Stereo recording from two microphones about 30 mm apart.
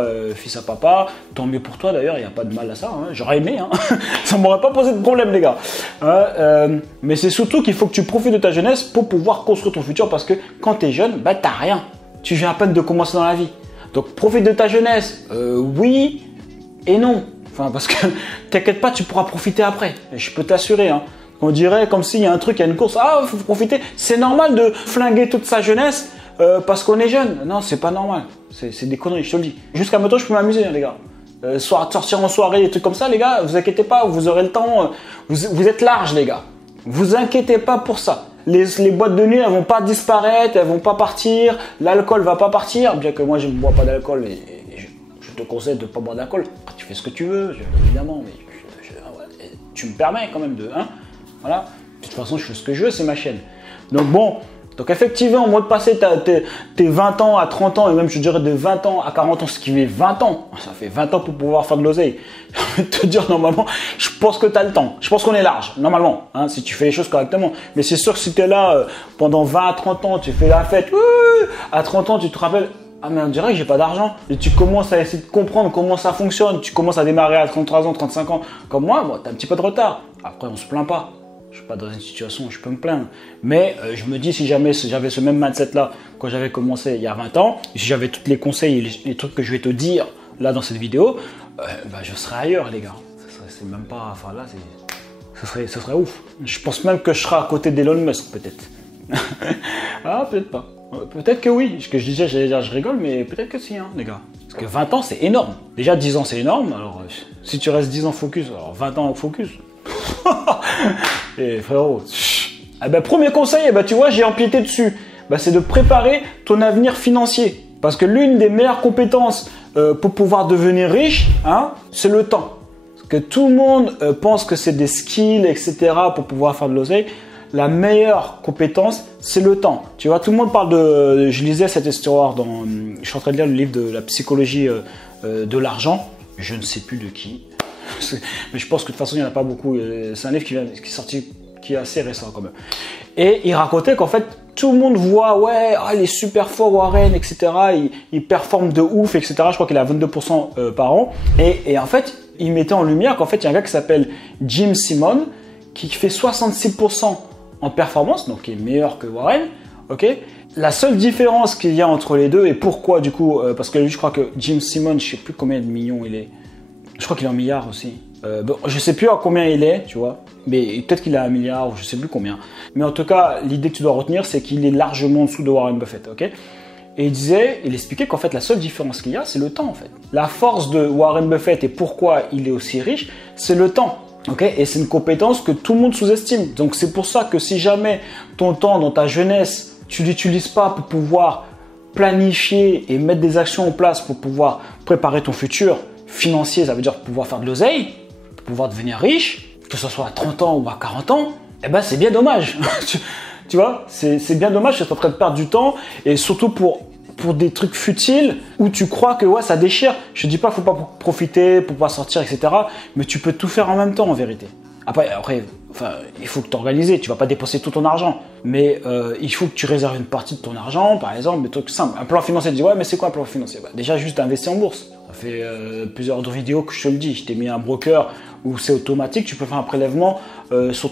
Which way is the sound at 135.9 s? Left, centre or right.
Centre.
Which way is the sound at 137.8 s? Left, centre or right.
Centre.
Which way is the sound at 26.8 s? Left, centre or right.
Centre.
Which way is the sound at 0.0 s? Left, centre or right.
Centre.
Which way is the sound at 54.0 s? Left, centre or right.
Centre.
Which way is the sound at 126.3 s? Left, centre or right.
Centre.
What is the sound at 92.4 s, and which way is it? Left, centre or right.
Speech, centre.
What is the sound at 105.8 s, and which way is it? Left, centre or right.
Speech, left.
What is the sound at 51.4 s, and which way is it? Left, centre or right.
Speech, left.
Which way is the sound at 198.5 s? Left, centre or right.
Centre.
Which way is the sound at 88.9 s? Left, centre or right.
Centre.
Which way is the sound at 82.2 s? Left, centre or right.
Centre.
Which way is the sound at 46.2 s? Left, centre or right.
Centre.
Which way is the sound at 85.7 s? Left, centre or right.
Left.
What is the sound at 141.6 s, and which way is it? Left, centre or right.
Speech, centre.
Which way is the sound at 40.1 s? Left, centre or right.
Centre.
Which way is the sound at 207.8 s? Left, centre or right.
Centre.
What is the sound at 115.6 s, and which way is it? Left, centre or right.
Speech, left.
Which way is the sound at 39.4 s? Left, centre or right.
Centre.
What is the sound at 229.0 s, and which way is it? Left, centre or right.
Speech, left.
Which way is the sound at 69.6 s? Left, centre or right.
Centre.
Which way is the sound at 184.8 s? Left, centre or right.
Left.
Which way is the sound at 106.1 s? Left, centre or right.
Centre.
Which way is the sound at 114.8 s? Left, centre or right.
Centre.